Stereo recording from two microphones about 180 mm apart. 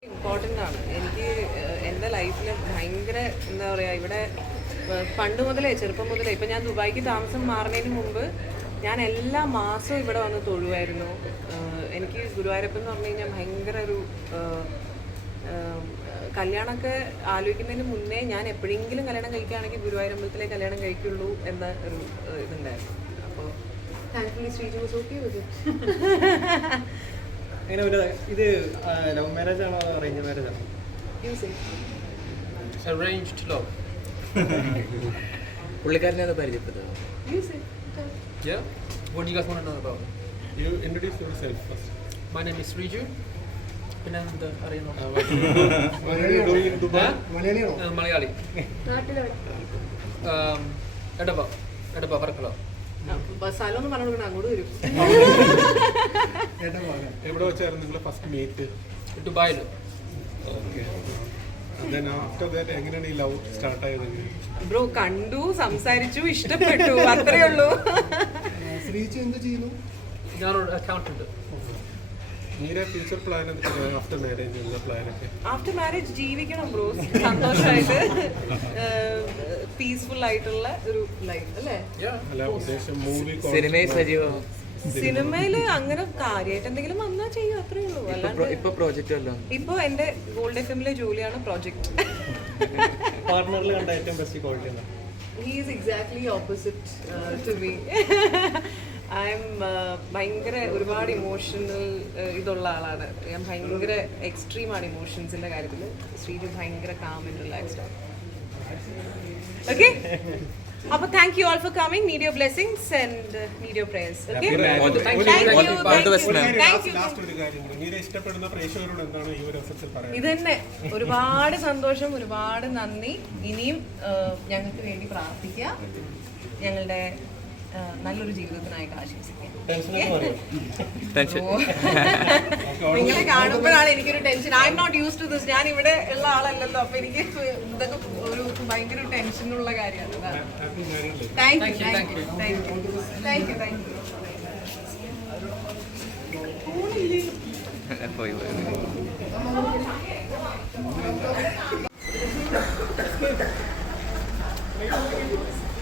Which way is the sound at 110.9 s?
5° right (ahead or behind).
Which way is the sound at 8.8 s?
10° right (ahead or behind).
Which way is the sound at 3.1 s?
5° right (ahead or behind).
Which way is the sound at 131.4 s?
10° right (ahead or behind).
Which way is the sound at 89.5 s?
5° right (ahead or behind).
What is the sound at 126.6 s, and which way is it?
A woman's voice, 10° right (ahead or behind).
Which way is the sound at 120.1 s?
10° right (ahead or behind).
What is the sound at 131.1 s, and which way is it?
Speech, 10° left (ahead or behind).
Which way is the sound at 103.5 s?
5° right (ahead or behind).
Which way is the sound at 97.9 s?
5° right (ahead or behind).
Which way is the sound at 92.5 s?
5° right (ahead or behind).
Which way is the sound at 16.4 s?
10° right (ahead or behind).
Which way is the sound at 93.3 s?
55° right (ahead or behind).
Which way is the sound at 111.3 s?
5° right (ahead or behind).